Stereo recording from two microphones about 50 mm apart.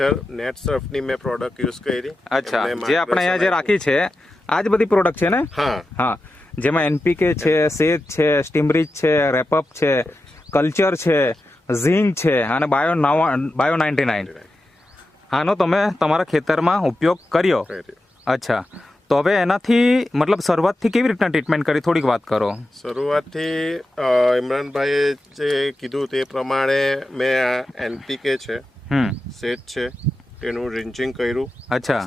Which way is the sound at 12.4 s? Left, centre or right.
Left.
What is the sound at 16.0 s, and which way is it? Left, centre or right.
Speech, centre.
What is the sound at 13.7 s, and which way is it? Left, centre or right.
Speech, centre.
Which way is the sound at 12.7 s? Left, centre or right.
Left.